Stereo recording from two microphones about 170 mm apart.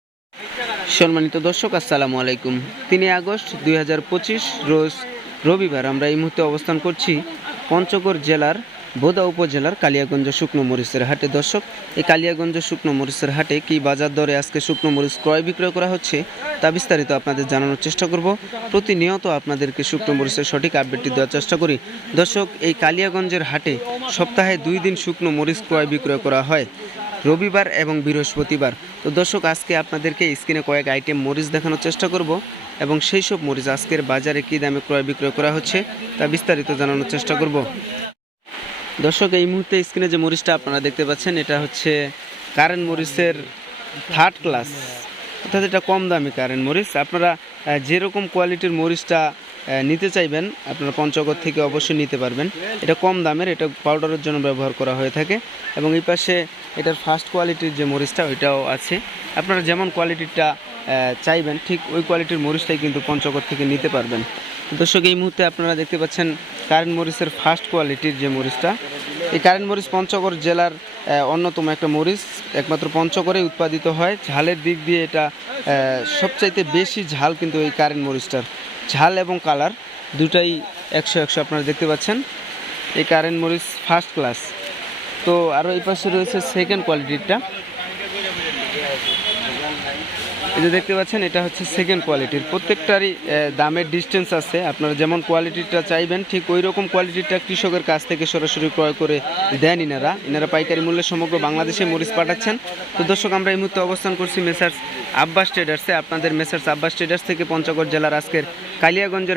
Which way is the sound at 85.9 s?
20° right (ahead or behind).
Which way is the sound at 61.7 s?
Centre (ahead or behind).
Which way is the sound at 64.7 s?
20° right (ahead or behind).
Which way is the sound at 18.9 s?
5° right (ahead or behind).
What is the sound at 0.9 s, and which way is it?
Speech, 10° right (ahead or behind).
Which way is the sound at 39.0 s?
15° right (ahead or behind).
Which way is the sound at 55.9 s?
15° left (ahead or behind).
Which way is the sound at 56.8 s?
25° left (ahead or behind).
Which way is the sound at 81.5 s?
10° left (ahead or behind).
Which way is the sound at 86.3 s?
Centre (ahead or behind).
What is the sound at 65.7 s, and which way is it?
Speech, 10° right (ahead or behind).